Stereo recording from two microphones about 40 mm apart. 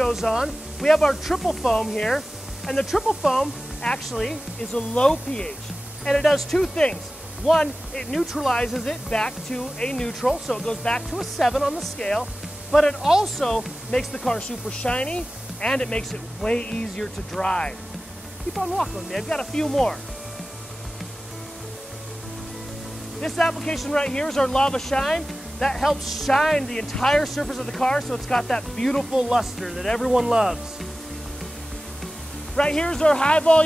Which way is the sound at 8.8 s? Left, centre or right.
Centre.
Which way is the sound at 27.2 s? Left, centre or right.
Centre.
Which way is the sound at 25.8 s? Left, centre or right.
Centre.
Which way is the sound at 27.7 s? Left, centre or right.
Centre.